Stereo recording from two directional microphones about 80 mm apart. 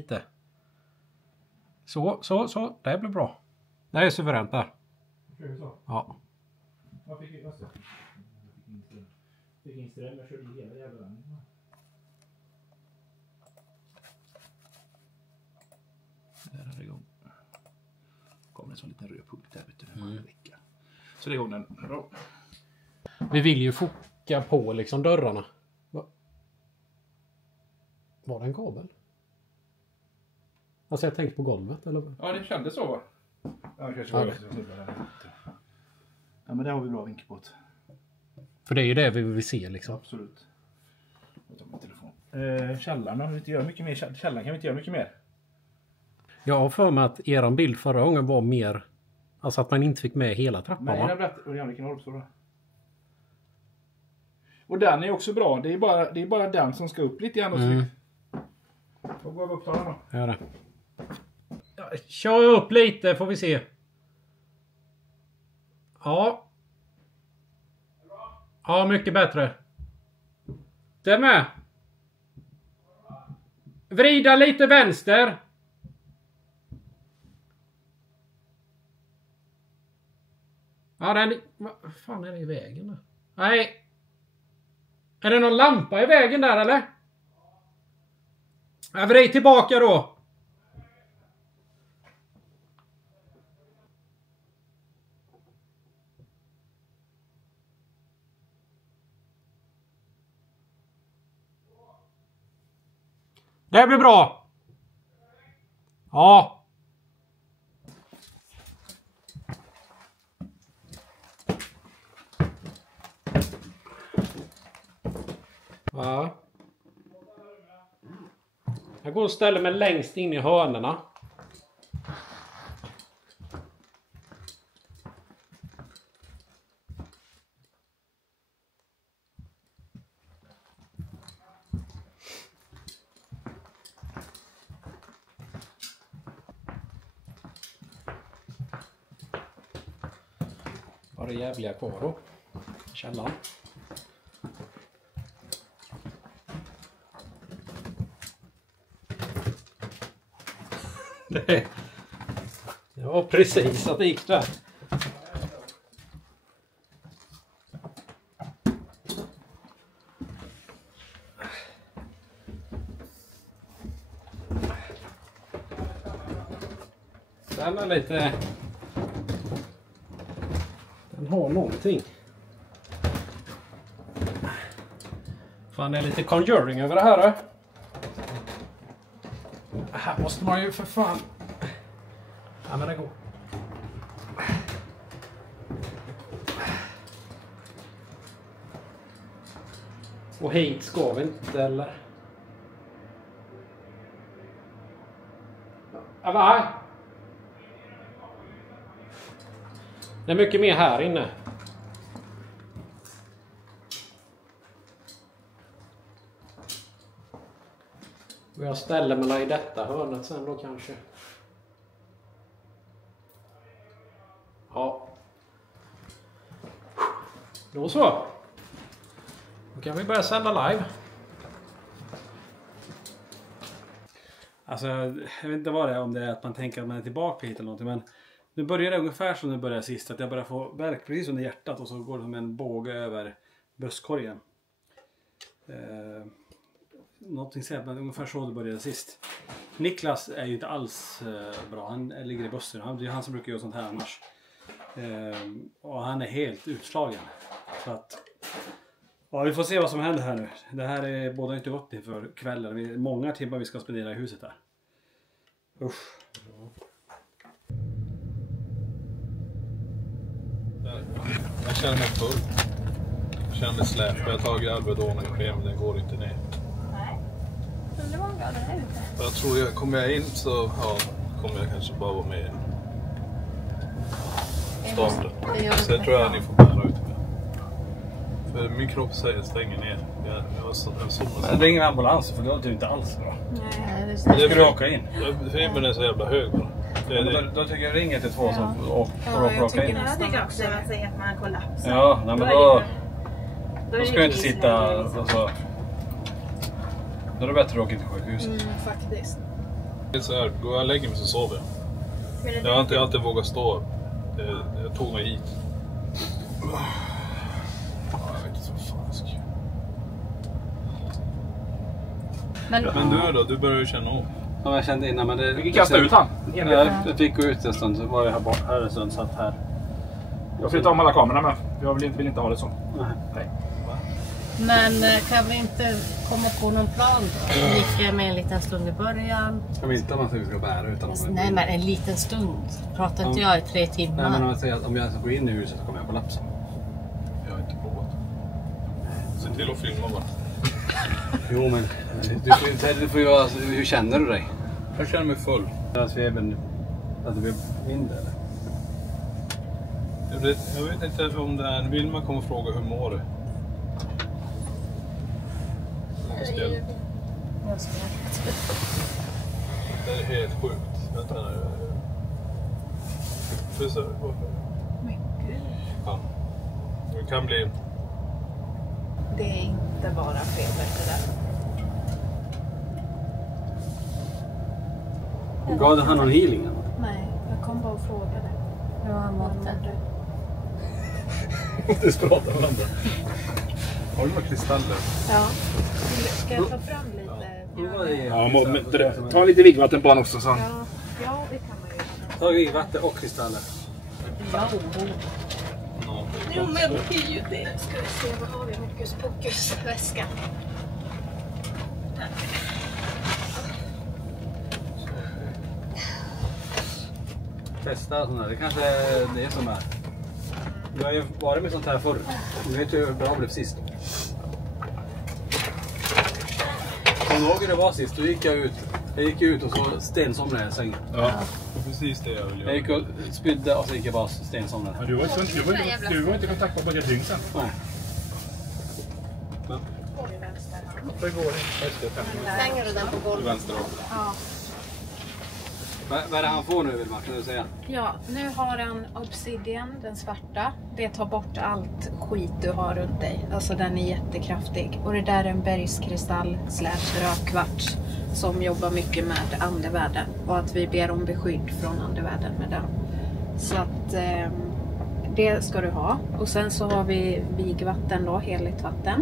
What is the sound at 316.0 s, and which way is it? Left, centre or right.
A man's voice, left.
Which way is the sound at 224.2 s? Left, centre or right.
Centre.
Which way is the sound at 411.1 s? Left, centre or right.
Left.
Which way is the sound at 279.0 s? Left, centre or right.
Right.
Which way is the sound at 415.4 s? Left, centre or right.
Centre.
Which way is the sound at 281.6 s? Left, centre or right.
Left.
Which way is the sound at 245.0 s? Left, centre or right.
Centre.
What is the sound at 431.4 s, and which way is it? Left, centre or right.
Speech, centre.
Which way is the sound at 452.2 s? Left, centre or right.
Centre.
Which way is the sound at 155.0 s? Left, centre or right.
Right.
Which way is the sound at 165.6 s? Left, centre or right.
Centre.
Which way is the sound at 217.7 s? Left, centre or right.
Centre.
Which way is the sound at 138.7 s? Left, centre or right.
Right.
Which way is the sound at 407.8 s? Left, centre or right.
Left.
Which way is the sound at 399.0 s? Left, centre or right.
Centre.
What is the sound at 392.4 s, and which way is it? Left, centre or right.
Speech, left.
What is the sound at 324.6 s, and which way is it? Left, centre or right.
Speech, right.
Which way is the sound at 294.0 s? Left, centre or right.
Centre.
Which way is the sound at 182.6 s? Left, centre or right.
Right.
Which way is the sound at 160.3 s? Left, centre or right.
Left.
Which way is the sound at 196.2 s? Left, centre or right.
Centre.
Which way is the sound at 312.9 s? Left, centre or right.
Right.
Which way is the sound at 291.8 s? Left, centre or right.
Centre.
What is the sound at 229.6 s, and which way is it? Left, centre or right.
Speech, centre.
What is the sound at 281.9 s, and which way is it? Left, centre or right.
Speech, left.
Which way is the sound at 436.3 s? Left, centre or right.
Left.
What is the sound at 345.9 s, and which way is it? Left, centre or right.
Speech, left.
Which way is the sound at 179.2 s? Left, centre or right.
Centre.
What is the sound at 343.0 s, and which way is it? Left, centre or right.
Speech, centre.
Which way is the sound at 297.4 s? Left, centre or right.
Centre.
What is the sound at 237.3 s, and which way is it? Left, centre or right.
Speech, centre.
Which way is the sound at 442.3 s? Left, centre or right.
Centre.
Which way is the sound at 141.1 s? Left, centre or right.
Centre.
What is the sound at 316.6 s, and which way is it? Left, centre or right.
Speech, centre.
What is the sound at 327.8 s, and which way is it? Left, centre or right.
Speech, right.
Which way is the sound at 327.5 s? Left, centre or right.
Centre.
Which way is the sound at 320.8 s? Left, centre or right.
Centre.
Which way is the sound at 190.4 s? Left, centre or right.
Centre.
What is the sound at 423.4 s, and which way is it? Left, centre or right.
Speech, centre.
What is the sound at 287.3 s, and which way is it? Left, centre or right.
Speech, left.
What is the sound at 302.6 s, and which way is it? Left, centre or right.
Speech, centre.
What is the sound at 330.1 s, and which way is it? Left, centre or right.
Speech, left.